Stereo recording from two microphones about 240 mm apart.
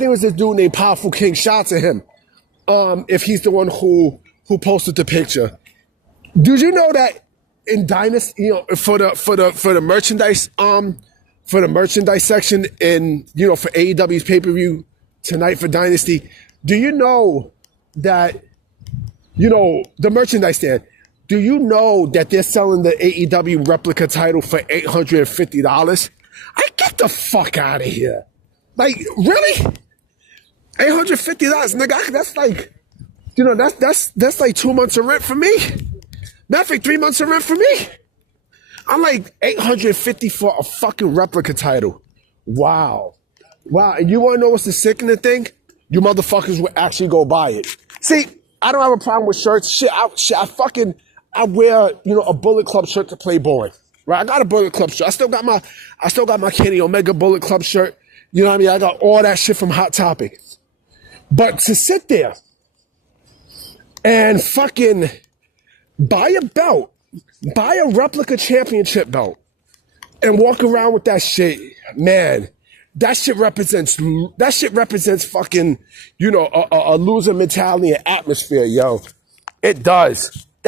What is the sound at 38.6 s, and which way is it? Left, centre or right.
Speech, right.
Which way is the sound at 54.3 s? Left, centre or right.
Right.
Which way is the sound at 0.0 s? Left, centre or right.
Right.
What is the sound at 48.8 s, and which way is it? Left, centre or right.
Speech, centre.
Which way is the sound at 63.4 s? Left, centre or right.
Right.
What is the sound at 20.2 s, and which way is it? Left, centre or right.
Speech, right.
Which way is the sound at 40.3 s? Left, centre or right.
Right.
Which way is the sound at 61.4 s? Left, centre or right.
Right.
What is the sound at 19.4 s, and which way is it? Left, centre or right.
Speech, right.